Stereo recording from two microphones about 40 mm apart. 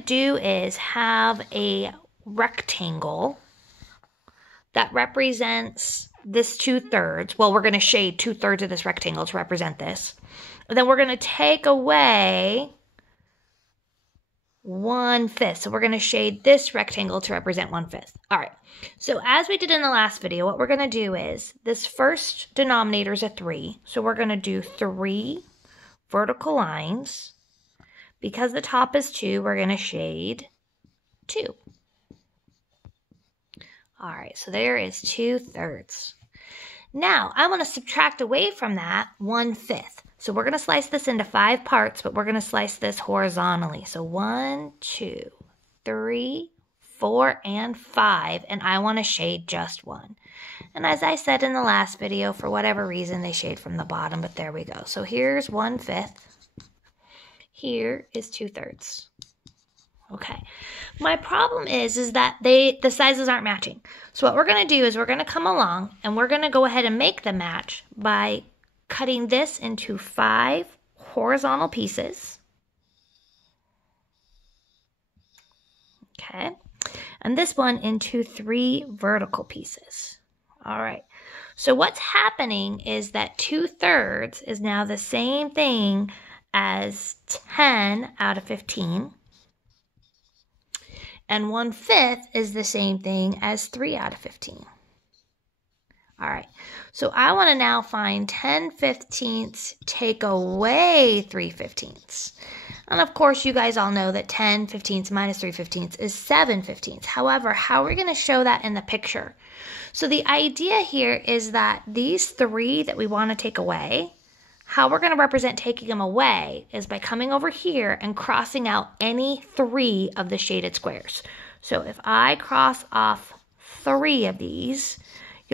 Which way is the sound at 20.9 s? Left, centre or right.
Right.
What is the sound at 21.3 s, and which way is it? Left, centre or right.
A woman's voice, right.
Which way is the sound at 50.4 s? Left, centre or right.
Right.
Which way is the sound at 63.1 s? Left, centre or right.
Right.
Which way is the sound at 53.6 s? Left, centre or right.
Right.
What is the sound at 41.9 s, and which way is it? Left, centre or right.
Speech, right.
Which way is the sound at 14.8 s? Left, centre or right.
Right.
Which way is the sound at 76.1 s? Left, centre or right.
Right.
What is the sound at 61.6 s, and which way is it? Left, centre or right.
Speech, right.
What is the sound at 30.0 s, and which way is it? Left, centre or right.
Speech, right.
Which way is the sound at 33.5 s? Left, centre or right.
Right.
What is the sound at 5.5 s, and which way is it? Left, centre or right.
Speech, right.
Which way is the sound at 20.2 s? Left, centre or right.
Right.